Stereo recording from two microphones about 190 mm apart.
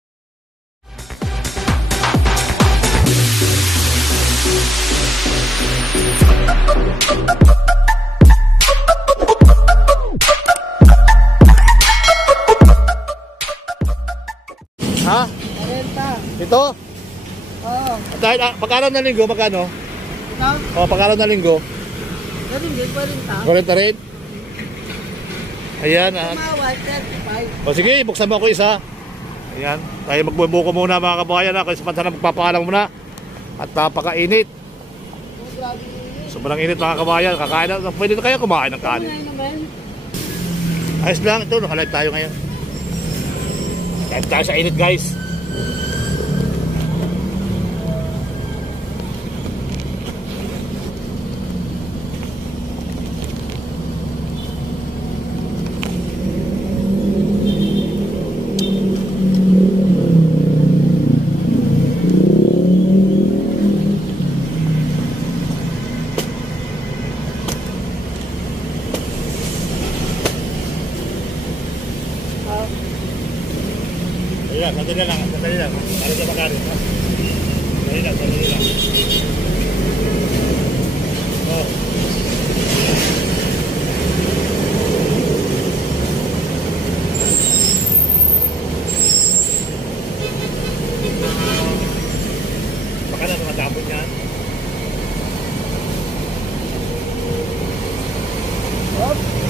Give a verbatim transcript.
Ha? Ito? Oo. Dahil, ah, pagkaraw na linggo, magkano? Ito? Oo, pagkaraw na linggo. Galing din, kwarenta. kwarenta rin? Ayan. Ah. O sige, buksan mo ako isa. Ayan, tayo magbubuko muna mga kabayan ha. Kasi samantala magpapaalam muna. At napakainit. Sobrang init mga kabayan. Kakain na, pwede na kayo kumain ng kanin. Ayos lang, ito, nakalive tayo ngayon. Live tayo sa init guys. Ayan, sandali lang, sandali lang. Para sa pagkarin. Sandali lang, sandali lang. Oh. Baka na mga tapon yan. Oh.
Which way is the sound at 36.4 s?
Centre (ahead or behind).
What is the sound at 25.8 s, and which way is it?
Speech, 10° right (ahead or behind).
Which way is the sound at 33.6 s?
10° left (ahead or behind).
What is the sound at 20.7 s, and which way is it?
Speech, 15° right (ahead or behind).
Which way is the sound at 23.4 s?
25° right (ahead or behind).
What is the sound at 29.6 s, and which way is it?
A man's voice, 10° right (ahead or behind).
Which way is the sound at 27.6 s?
25° right (ahead or behind).